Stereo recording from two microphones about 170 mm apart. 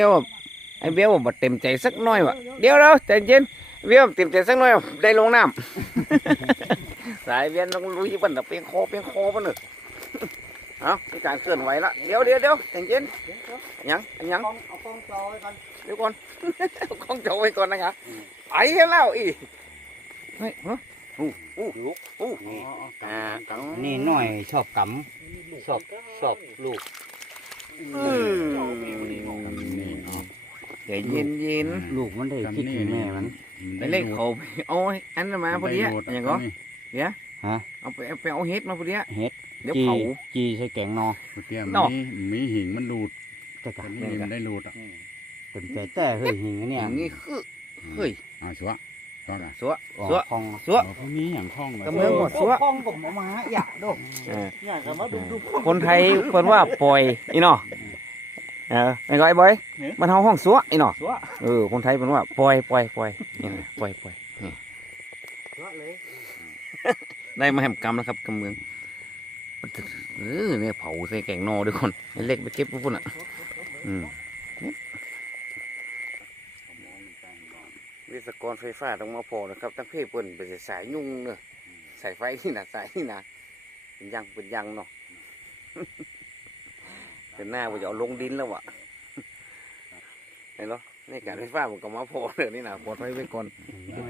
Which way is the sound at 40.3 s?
30° right (ahead or behind).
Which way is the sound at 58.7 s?
15° right (ahead or behind).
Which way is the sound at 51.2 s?
40° left (ahead or behind).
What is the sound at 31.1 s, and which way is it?
Speech, 10° right (ahead or behind).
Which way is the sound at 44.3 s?
60° left (ahead or behind).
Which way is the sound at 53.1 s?
15° right (ahead or behind).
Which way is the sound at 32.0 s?
25° right (ahead or behind).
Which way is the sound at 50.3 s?
25° right (ahead or behind).